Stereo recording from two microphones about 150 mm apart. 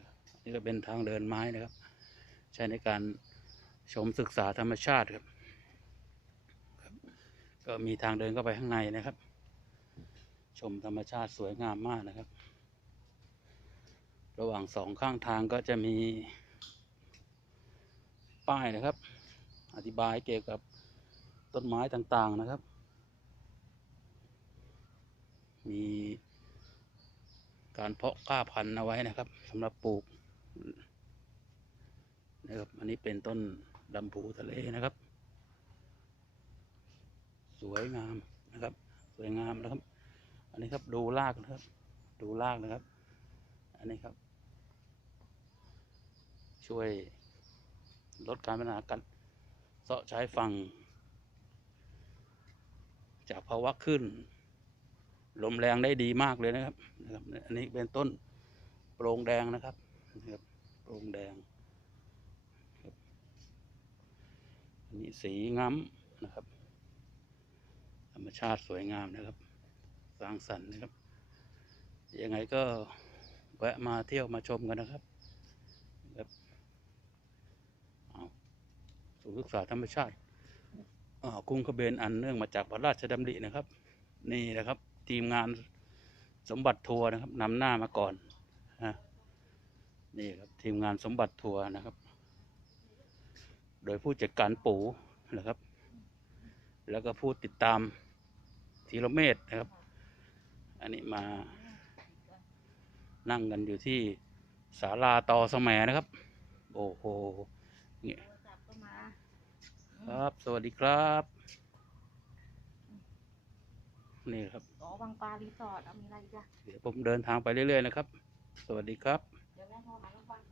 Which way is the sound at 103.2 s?
Centre (ahead or behind).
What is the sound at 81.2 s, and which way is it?
A man's voice, 10° right (ahead or behind).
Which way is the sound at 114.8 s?
10° left (ahead or behind).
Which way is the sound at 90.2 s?
5° right (ahead or behind).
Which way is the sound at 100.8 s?
Centre (ahead or behind).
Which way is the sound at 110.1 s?
15° right (ahead or behind).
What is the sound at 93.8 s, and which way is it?
A man's voice, 5° right (ahead or behind).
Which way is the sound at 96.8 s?
Centre (ahead or behind).